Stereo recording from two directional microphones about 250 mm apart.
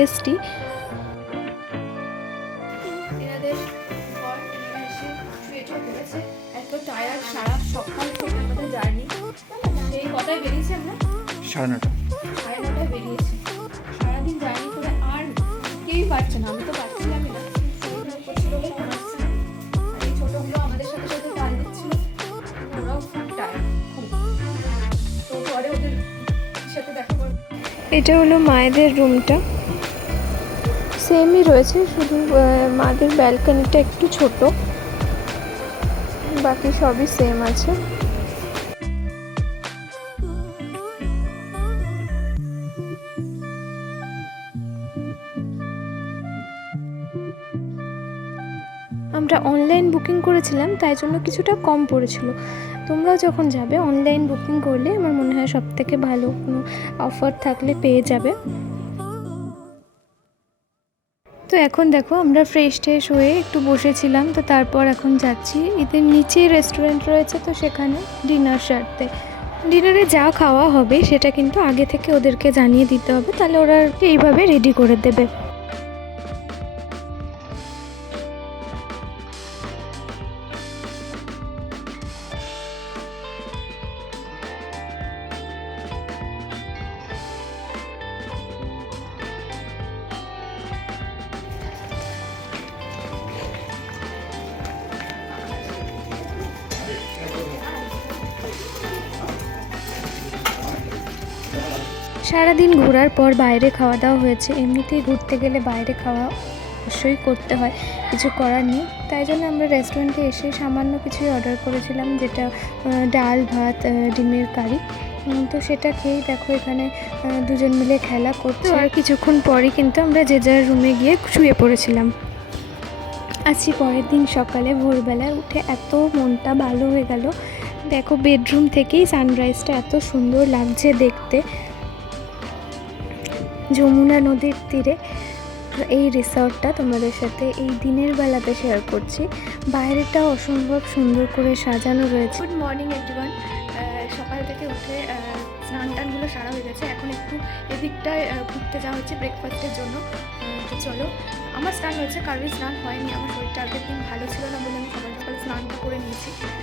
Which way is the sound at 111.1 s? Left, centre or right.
Centre.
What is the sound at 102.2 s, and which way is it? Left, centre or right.
Speech, left.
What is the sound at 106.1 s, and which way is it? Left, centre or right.
Speech, centre.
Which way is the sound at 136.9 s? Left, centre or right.
Centre.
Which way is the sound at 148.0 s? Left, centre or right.
Centre.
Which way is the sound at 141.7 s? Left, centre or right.
Left.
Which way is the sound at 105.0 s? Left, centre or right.
Centre.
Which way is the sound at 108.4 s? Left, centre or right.
Centre.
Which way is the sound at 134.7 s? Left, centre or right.
Centre.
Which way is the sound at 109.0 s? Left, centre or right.
Centre.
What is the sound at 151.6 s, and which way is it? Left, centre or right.
Speech, centre.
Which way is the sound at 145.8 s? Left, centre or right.
Centre.